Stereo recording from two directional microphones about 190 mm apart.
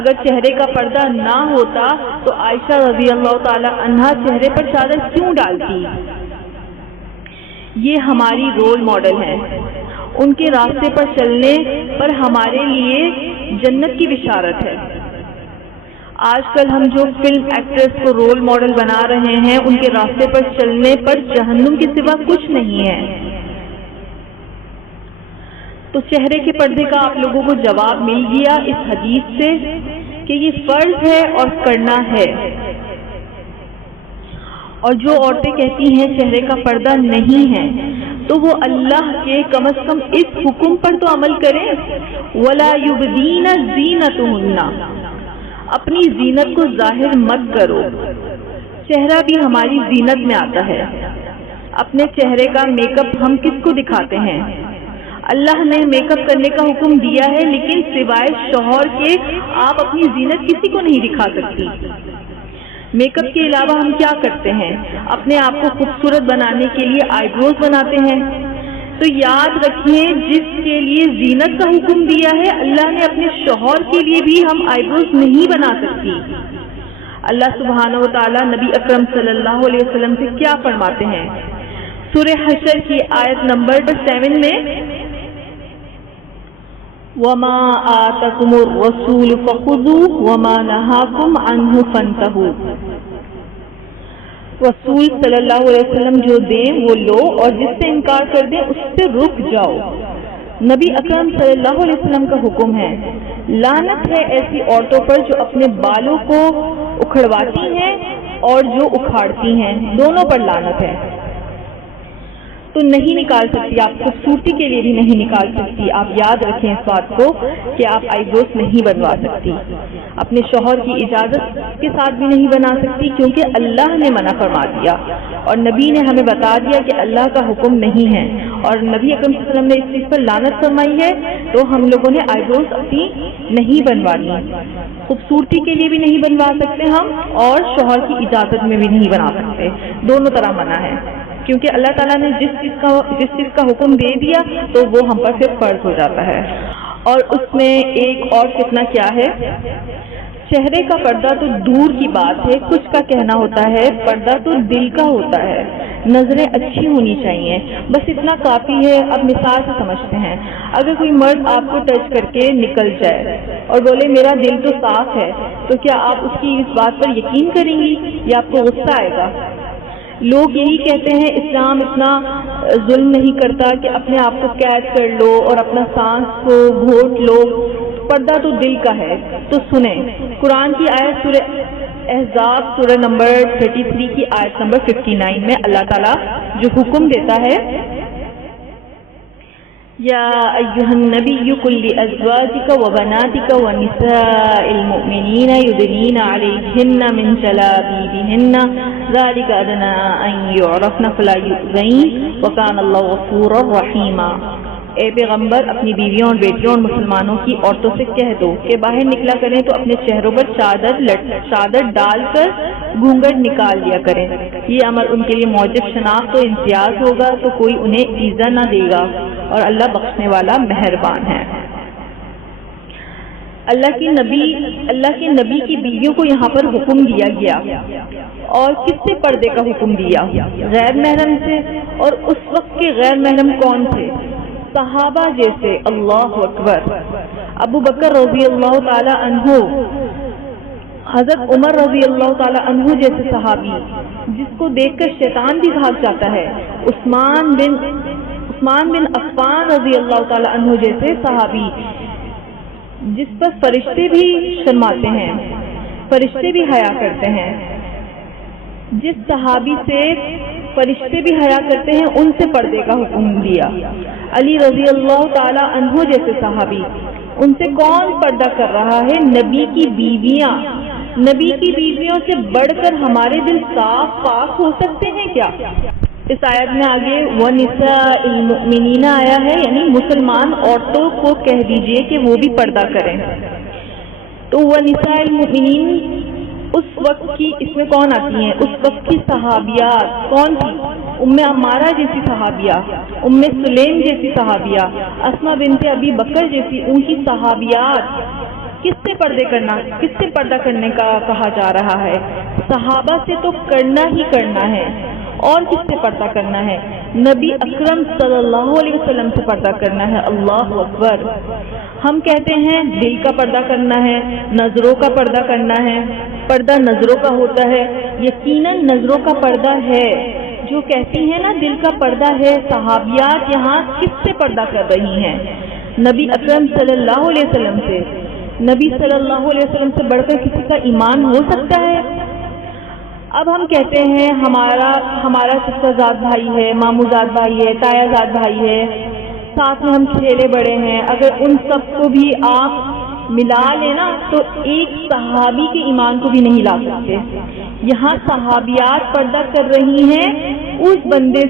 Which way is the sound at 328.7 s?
30° right (ahead or behind).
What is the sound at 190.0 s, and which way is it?
A man's voice, 40° right (ahead or behind).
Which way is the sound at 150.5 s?
30° right (ahead or behind).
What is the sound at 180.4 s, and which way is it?
A man's voice, 30° right (ahead or behind).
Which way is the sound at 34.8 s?
40° right (ahead or behind).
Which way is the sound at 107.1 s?
35° right (ahead or behind).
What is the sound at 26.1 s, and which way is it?
A woman's voice, 35° right (ahead or behind).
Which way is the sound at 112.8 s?
35° right (ahead or behind).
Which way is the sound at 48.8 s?
40° right (ahead or behind).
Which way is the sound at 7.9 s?
40° right (ahead or behind).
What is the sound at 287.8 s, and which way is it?
A woman's voice, 35° right (ahead or behind).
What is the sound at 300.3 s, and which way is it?
A woman's voice, 40° right (ahead or behind).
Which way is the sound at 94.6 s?
35° right (ahead or behind).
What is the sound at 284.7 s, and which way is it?
A woman's voice, 35° right (ahead or behind).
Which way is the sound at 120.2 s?
35° right (ahead or behind).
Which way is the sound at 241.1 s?
35° right (ahead or behind).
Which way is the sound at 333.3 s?
30° right (ahead or behind).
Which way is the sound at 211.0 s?
40° right (ahead or behind).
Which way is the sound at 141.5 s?
40° right (ahead or behind).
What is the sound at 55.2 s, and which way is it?
Speech, 35° right (ahead or behind).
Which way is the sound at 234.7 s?
35° right (ahead or behind).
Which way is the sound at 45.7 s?
35° right (ahead or behind).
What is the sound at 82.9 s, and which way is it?
A man's voice, 40° right (ahead or behind).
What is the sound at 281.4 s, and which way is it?
A woman's voice, 40° right (ahead or behind).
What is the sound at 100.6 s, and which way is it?
A man's voice, 35° right (ahead or behind).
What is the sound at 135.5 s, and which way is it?
A woman's voice, 35° right (ahead or behind).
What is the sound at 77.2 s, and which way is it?
A man's voice, 40° right (ahead or behind).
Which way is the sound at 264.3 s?
35° right (ahead or behind).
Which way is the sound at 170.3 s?
30° right (ahead or behind).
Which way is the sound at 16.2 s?
40° right (ahead or behind).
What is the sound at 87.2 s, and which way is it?
A man's voice, 30° right (ahead or behind).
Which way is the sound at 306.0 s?
35° right (ahead or behind).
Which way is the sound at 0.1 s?
40° right (ahead or behind).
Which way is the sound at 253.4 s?
35° right (ahead or behind).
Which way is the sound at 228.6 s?
35° right (ahead or behind).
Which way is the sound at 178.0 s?
30° right (ahead or behind).